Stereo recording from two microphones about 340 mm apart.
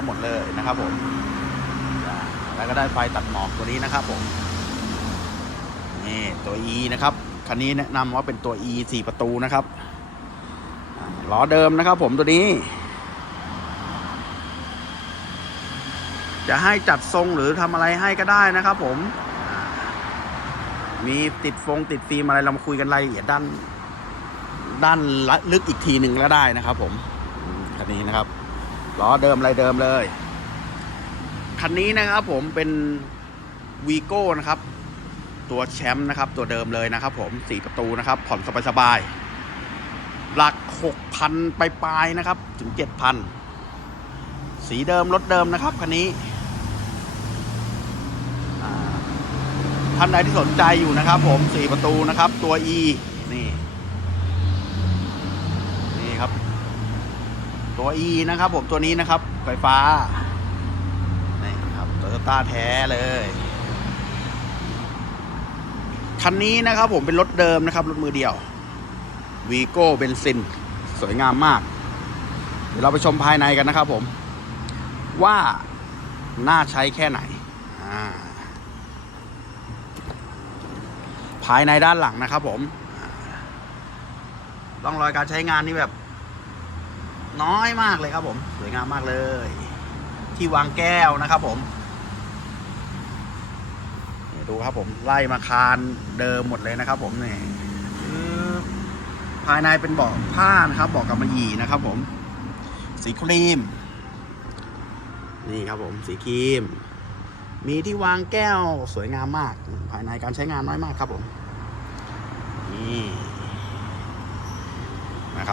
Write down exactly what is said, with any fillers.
หมดเลยนะครับผมแล้วก็ได้ไฟตัดหมอกตัวนี้นะครับผมนี่ตัว E นะครับคันนี้แนะนำว่าเป็นตัว E สี่ประตูนะครับล้อเดิมนะครับผมตัวนี้จะให้จัดทรงหรือทำอะไรให้ก็ได้นะครับผมมีติดฟงติดฟิล์มอะไรเรามาคุยกันรายละเอียดด้านด้านลึกอีกทีหนึ่งก็ได้นะครับผมคันนี้นะครับล้อเดิมอะไรเดิมเลยคันนี้นะครับผมเป็นวีโก้นะครับตัวแชมป์นะครับตัวเดิมเลยนะครับผมสี่ประตูนะครับผ่อนสบายๆหลัก หกพัน ปลายๆนะครับถึง เจ็ดพัน สีเดิมรถเดิมนะครับคันนี้ท่านใดที่สนใจอยู่นะครับผมสี่ประตูนะครับตัว E นี่นี่ครับตัว E นะครับผมตัวนี้นะครับไฟฟ้านี่ครับโตโยต้าแท้เลยคันนี้นะครับผมเป็นรถเดิมนะครับรถมือเดียววีโก้เบนซินสวยงามมากเดี๋ยวเราไปชมภายในกันนะครับผมว่าน่าใช้แค่ไหนภายในด้านหลังนะครับผมร่องรอยการใช้งานนี่แบบน้อยมากเลยครับผมสวยงามมากเลยที่วางแก้วนะครับผมดูครับผมไล่มาคานเดิมหมดเลยนะครับผมนี่ภายในเป็นเบาะผ้านะครับเบาะกำมะหยี่นะครับผมสีครีมนี่ครับผมสีครีมมีที่วางแก้วสวยงามมากภายในการใช้งานน้อยมากครับผมนี่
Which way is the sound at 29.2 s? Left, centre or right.
Centre.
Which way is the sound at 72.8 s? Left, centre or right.
Left.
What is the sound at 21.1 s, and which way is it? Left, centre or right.
Speech, centre.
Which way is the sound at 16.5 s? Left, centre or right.
Centre.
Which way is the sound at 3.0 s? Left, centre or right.
Centre.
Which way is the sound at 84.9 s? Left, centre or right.
Centre.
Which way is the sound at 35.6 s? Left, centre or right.
Centre.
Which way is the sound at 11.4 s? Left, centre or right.
Centre.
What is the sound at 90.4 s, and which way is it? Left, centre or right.
Speech, centre.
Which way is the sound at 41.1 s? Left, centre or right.
Centre.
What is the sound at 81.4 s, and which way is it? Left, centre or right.
Speech, left.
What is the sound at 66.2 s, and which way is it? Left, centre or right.
Speech, centre.